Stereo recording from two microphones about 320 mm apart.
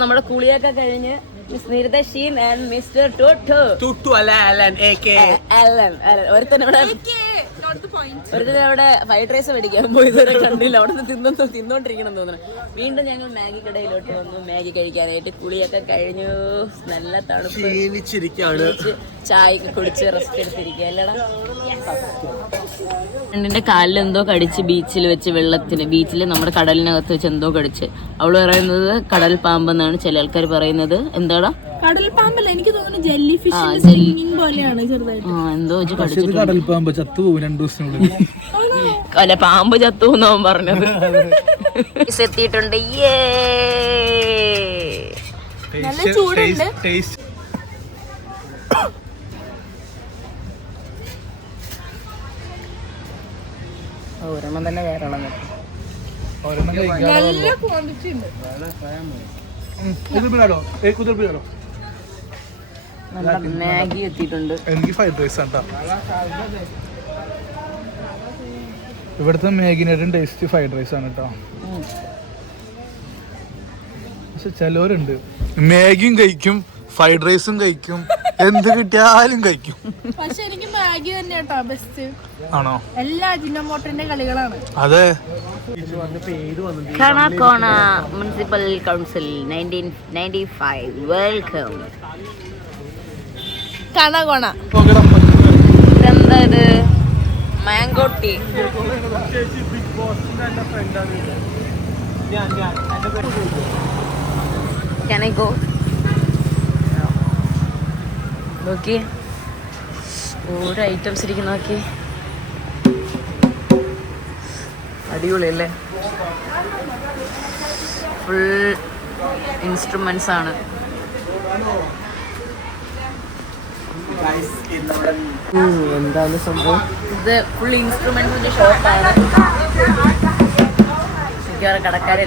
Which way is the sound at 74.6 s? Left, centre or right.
Right.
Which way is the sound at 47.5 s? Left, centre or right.
Right.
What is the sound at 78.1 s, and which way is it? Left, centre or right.
A woman's voice, centre.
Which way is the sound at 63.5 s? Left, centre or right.
Centre.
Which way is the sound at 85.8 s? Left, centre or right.
Centre.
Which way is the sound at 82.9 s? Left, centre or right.
Centre.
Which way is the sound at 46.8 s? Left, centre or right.
Right.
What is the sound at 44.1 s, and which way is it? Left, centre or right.
Music, centre.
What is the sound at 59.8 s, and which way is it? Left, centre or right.
Speech, right.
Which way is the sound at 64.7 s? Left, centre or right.
Right.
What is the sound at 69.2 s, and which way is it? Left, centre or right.
Speech, right.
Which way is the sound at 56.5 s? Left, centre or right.
Right.